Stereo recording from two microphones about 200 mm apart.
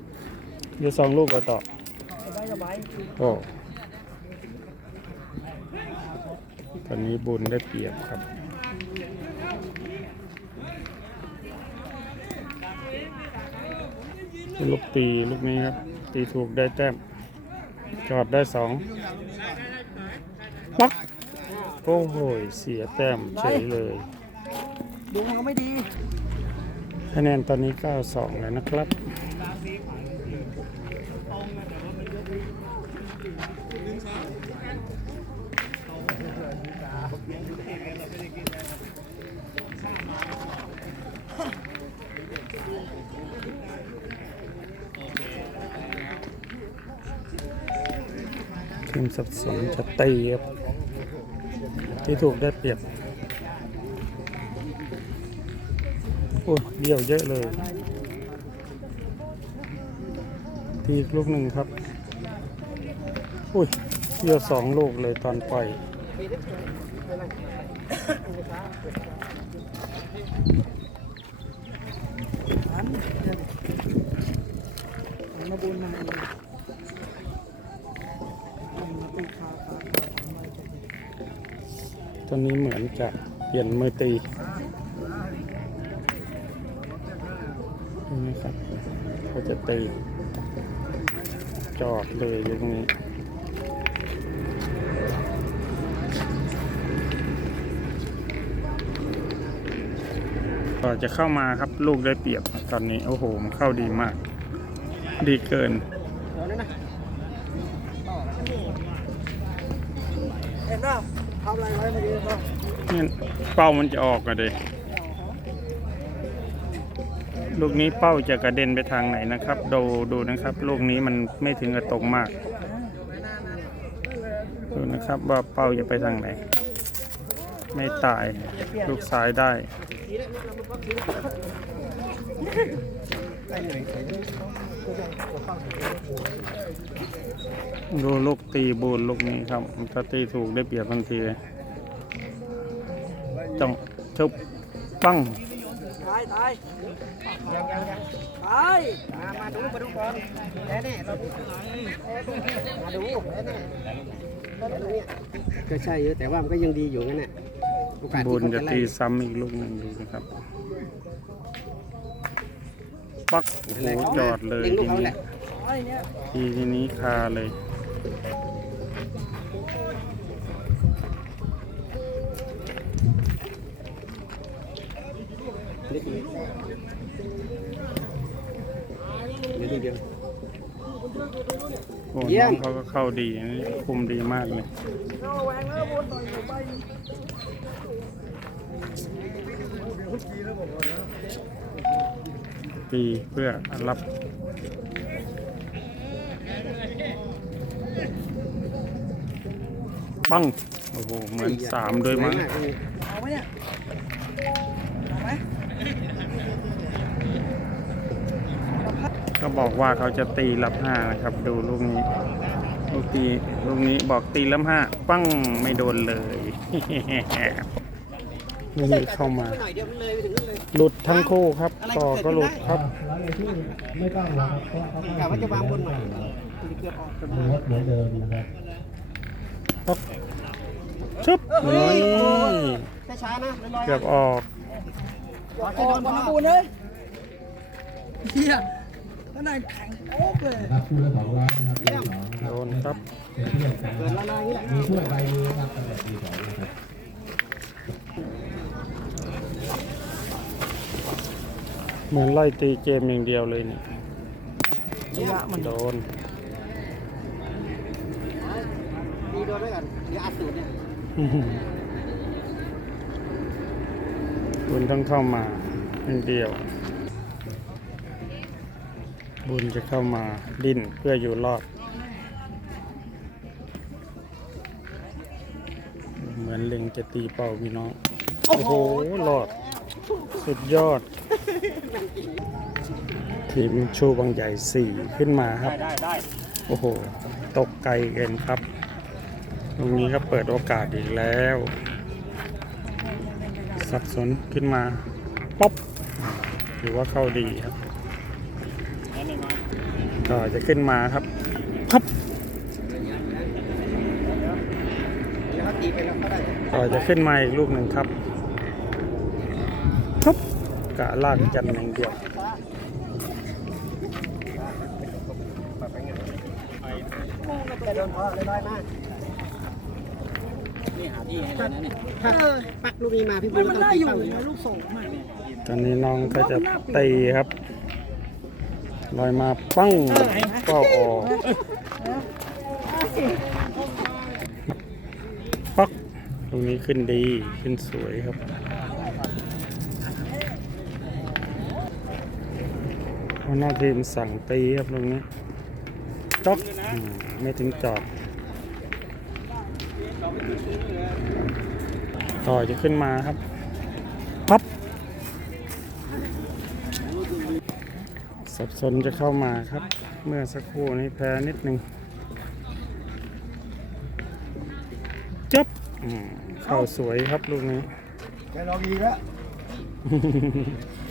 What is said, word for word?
เดี๋ยวสองลูกก็ต่อโอ้ตอนนี้บุญได้เปรียบครับลูกตีลูกนี้ครับตีถูกได้แต้มจอดได้สองปักโอ้โหเสียแต้มเฉยเลยดวงเขาไม่ดีคะแนนตอนนี้เก้าสองแล้วนะครับทีมสับสนจะตีครับที่ถูกได้เปรียบโอ้เดี่ยวเยอะเลยทีอีกลูกหนึ่งครับอุ้ยเดี่ยวสองลูกเลยตอนปล่อยมาบุญมาตอนนี้เหมือนจะเปลี่ยนมือตีนี่ครับเขาจะตีจอดเลยอยู่ตรงนี้ก็จะเข้ามาครับลูกได้เปรียบตอนนี้โอ้โหมันเข้าดีมากดีเกินเห็นป่ะทำอะไรไว้เมื่อกี้ป่ะเนี่ยเป้ามันจะออกกันเลยลูกนี้เป้าจะกระเด็นไปทางไหนนะครับดูดูนะครับลูกนี้มันไม่ถึงกับตรงมากดูนะครับว่าเป้าจะไปทางไหนไม่ตายลูกซ้ายได้ดูลูกตีบูนลูกนี้ครับถ้าตีถูกได้เปรียบทันทีต้องชุบปั้งตายตายยังยังยังตายมาดูมาดูก่อนแน่แน่มาดูแน่แน่ก็ใช่เยอะแต่ว่ามันก็ยังดีอยู่งั้นแหละบูนจะตีซ้ำอีกลูกหนึ่งดูนะครับปักโอ้โหจอดเลยทีนี้ทีทีนี้คาเลยโอ้น้องเขาก็เข้าดีคุมดีมากเลย ตีเพื่อรับปังโอ้โหเหมือนสามด้วยมั้งเอาไหมเนี่ยเอาไหมก็บอกว่าเขาจะตีรับห้านะครับดูลูกนี้ลูกตีลูกนี้บอกตีรับห้าปังไม่โดนเลยไม่มีเข้ามาหลุดทั้งคู่ครับต่อก็หลุดครับไม่ต้องหรอกเพราะเขาจะวางบนหน่อยเหมือนเดิมนะครับชุบนี่ช้าๆนะเกือบออกออกบอลปูนเลยเฮียนั่นน่ะแข็งโอ๊กเลยครับคู่ละสองร้อยนะครับโดนครับเกินละลายนี่แหละมีถ้วยใบนี้ครับตำแหน่งที่สองนะครับเหมือนไล่ตีเกมอย่างเดียวเลยเนี่ยระยะมันโดนดีโดนด้วยกันเดี๋ยวอัดสูตรเนี่ยบุญต้องเข้ามาอย่างเดียวบุญจะเข้ามาดิ้นเพื่ออยู่รอดเหมือนเล็งจะตีเป่าพี่น้องโอ้โหรอดสุดยอดทีมชูบางใหญ่สี่ขึ้นมาครับโอ้โหตกไกลเกินครับตรงนี้ก็เปิดโอกาสอีกแล้วสับสนขึ้นมาป๊อปถือว่าเข้าดีครับก็จะขึ้นมาครับครับก็จะขึ้นมาอีกลูกหนึ่งครับครับกะลากจันอย่างเดียวโดนพอเลยร้อยมากนี่หาที่ให้เลยนะเนี่ยปักลูกนี้มาพี่บุญต้องตีเป้าอยู่ลูกส่งมากตอนนี้น้องก็จะตีครับลอยมาปั้งเป้าออกปักตรงนี้ขึ้นดีขึ้นสวยครับหัวหน้าทีมสั่งตีครับตรงนี้จ๊อกไม่ถึงจอดต่อจะขึ้นมาครับปั๊บสับสนจะเข้ามาครับเมื่อสักครู่นี้แพ้นิดนึงจับเข้าสวยครับลูกนี้ใจลองอีกแล้ว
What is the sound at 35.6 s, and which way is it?
Music, 15° left (ahead or behind).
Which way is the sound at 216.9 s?
Centre (ahead or behind).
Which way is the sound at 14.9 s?
25° left (ahead or behind).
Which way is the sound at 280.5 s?
15° left (ahead or behind).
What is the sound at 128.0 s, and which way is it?
Speech, 15° left (ahead or behind).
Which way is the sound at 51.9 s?
15° left (ahead or behind).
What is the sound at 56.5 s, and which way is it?
Speech, 5° left (ahead or behind).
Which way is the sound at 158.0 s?
60° left (ahead or behind).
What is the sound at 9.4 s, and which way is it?
Run, 50° left (ahead or behind).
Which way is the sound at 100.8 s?
Centre (ahead or behind).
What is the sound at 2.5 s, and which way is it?
Speech, 35° left (ahead or behind).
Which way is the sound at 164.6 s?
50° left (ahead or behind).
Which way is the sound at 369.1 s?
30° right (ahead or behind).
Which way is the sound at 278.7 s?
25° left (ahead or behind).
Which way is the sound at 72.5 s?
40° right (ahead or behind).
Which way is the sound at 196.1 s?
55° right (ahead or behind).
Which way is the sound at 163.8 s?
50° left (ahead or behind).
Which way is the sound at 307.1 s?
10° left (ahead or behind).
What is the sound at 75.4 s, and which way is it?
Wild animals, 50° right (ahead or behind).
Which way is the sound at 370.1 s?
20° left (ahead or behind).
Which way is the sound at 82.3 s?
20° left (ahead or behind).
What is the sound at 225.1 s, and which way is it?
Speech, 35° left (ahead or behind).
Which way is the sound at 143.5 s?
15° left (ahead or behind).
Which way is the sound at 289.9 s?
Centre (ahead or behind).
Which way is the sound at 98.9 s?
60° left (ahead or behind).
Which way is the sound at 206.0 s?
60° right (ahead or behind).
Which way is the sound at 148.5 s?
60° left (ahead or behind).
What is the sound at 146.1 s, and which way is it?
Speech, 60° left (ahead or behind).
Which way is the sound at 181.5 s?
10° left (ahead or behind).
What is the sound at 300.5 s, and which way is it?
Speech, 15° left (ahead or behind).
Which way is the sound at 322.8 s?
60° left (ahead or behind).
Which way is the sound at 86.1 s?
30° left (ahead or behind).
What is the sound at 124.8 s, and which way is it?
Speech, 15° left (ahead or behind).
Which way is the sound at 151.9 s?
55° right (ahead or behind).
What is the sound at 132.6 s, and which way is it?
Speech, 10° right (ahead or behind).